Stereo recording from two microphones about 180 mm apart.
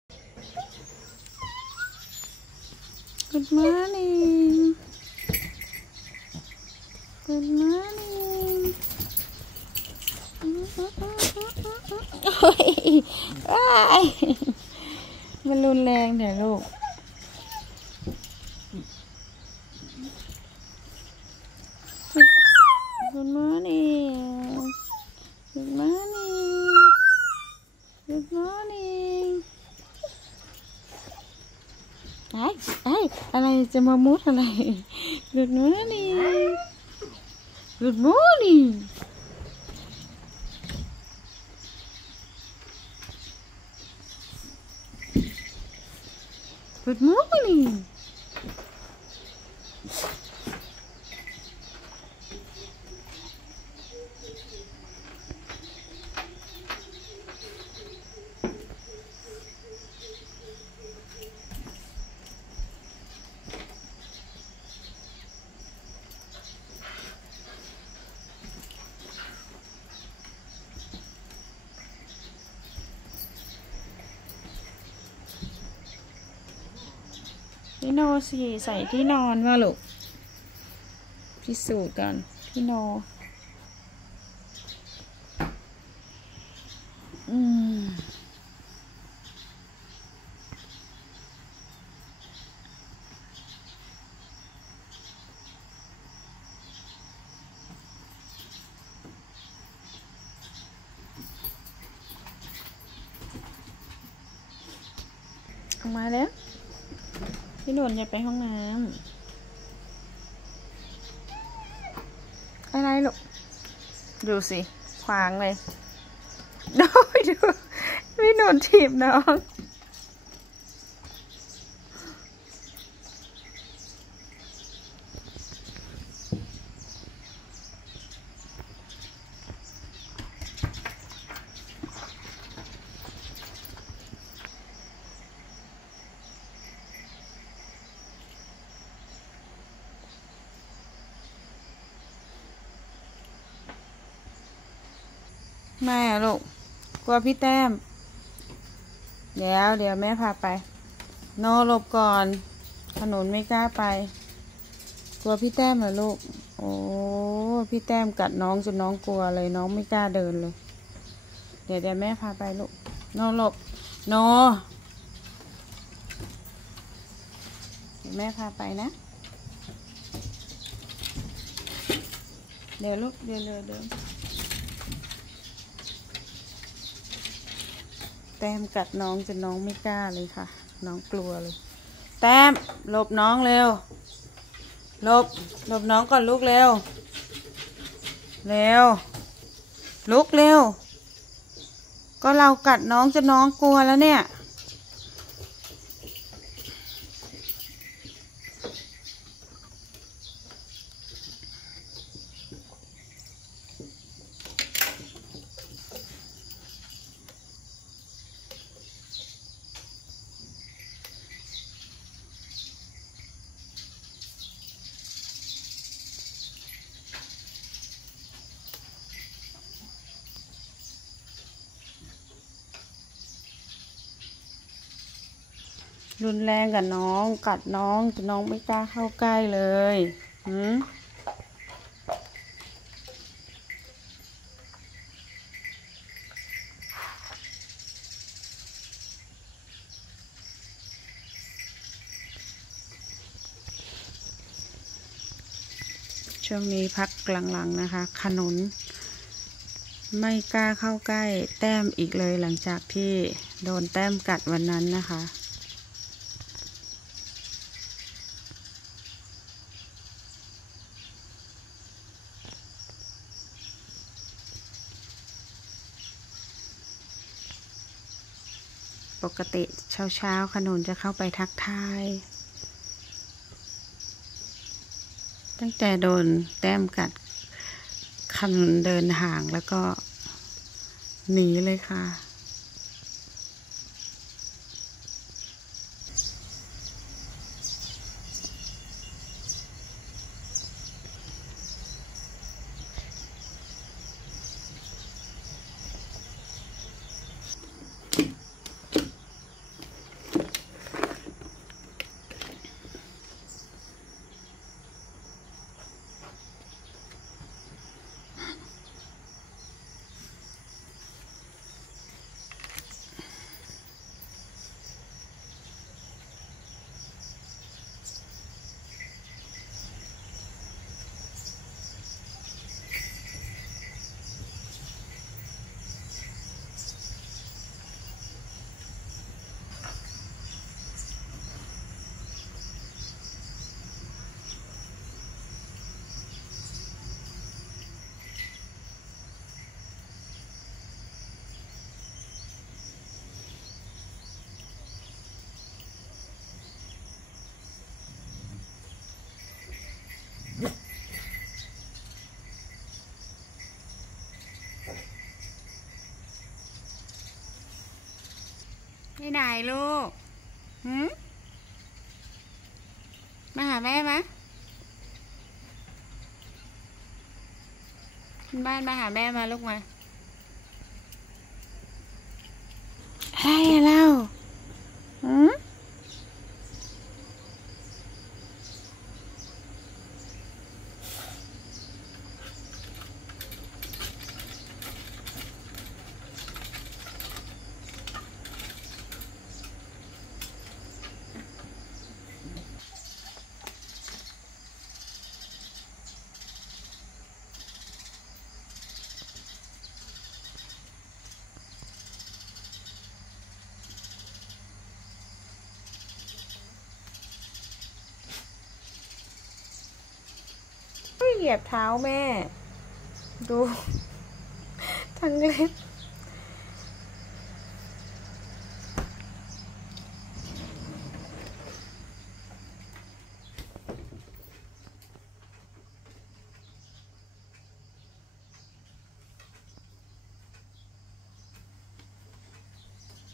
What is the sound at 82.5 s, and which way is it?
Speech, 35° left (ahead or behind).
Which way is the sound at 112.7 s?
15° left (ahead or behind).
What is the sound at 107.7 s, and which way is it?
Speech, 35° left (ahead or behind).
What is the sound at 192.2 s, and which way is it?
Speech, 10° right (ahead or behind).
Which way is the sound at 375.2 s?
Centre (ahead or behind).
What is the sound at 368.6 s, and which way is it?
Speech, 15° left (ahead or behind).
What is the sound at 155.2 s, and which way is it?
Speech, 20° left (ahead or behind).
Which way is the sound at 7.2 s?
20° left (ahead or behind).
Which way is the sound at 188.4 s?
10° left (ahead or behind).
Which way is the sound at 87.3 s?
25° left (ahead or behind).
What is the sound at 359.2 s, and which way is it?
Speech, 10° left (ahead or behind).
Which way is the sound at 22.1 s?
10° right (ahead or behind).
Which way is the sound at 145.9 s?
5° left (ahead or behind).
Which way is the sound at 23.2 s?
25° left (ahead or behind).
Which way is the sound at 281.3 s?
20° left (ahead or behind).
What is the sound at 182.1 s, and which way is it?
Speech, 25° left (ahead or behind).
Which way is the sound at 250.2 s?
Centre (ahead or behind).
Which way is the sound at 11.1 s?
Centre (ahead or behind).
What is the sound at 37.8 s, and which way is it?
Speech, 25° left (ahead or behind).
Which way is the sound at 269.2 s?
15° left (ahead or behind).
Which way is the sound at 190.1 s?
10° right (ahead or behind).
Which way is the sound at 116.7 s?
15° left (ahead or behind).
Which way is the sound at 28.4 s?
30° left (ahead or behind).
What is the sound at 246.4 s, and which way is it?
Speech, centre (ahead or behind).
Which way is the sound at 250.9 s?
Centre (ahead or behind).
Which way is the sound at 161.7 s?
20° left (ahead or behind).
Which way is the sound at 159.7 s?
15° left (ahead or behind).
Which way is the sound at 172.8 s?
40° left (ahead or behind).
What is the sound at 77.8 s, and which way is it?
Speech, 25° left (ahead or behind).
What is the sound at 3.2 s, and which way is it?
A child's voice, 5° left (ahead or behind).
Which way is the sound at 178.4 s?
15° left (ahead or behind).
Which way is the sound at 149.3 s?
20° left (ahead or behind).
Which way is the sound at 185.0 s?
30° left (ahead or behind).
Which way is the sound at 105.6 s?
15° left (ahead or behind).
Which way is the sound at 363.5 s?
15° left (ahead or behind).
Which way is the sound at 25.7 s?
30° left (ahead or behind).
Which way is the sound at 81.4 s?
65° left (ahead or behind).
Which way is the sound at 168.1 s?
15° left (ahead or behind).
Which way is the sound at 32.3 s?
30° left (ahead or behind).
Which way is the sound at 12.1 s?
35° left (ahead or behind).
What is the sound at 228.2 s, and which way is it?
Speech, 20° left (ahead or behind).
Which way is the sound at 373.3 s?
Centre (ahead or behind).